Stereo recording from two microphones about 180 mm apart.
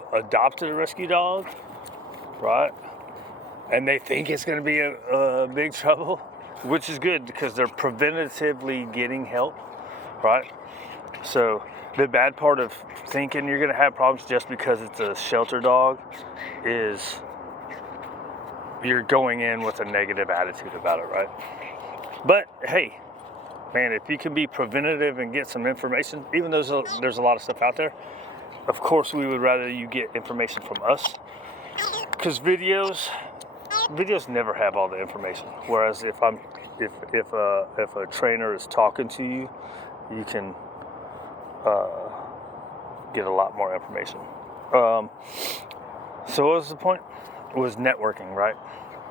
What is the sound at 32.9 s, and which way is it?
Speech, 45° right (ahead or behind).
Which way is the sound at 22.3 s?
50° right (ahead or behind).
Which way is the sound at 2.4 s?
40° right (ahead or behind).